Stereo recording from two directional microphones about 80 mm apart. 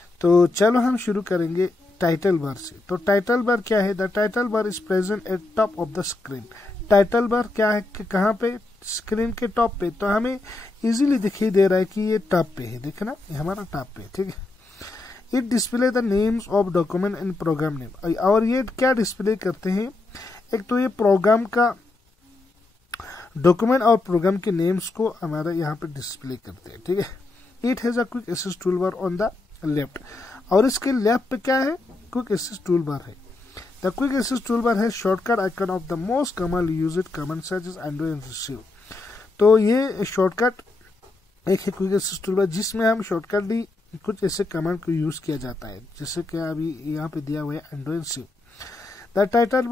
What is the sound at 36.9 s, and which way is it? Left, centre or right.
Speech, left.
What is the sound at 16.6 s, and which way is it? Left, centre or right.
Speech, left.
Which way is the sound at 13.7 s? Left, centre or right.
Left.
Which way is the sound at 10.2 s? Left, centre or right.
Left.